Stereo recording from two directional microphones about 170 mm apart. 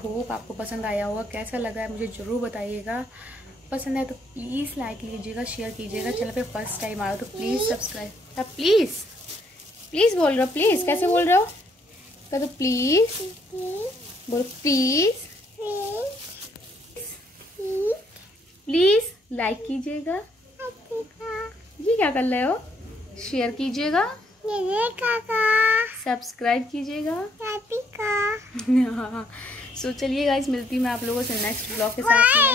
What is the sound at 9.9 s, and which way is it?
A woman's voice, 5° left (ahead or behind).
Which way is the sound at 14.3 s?
20° left (ahead or behind).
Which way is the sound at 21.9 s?
10° left (ahead or behind).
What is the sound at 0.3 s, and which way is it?
Speech, 10° right (ahead or behind).